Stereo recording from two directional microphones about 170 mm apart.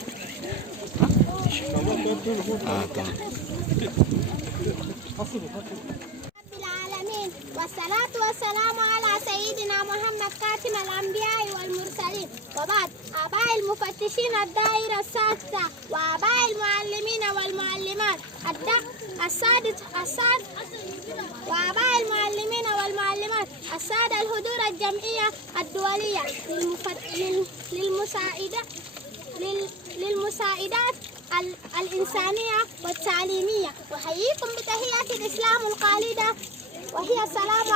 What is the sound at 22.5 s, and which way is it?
Speech, 30° right (ahead or behind).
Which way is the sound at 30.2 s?
30° right (ahead or behind).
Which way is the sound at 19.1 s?
35° right (ahead or behind).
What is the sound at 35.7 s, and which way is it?
Speech, 35° right (ahead or behind).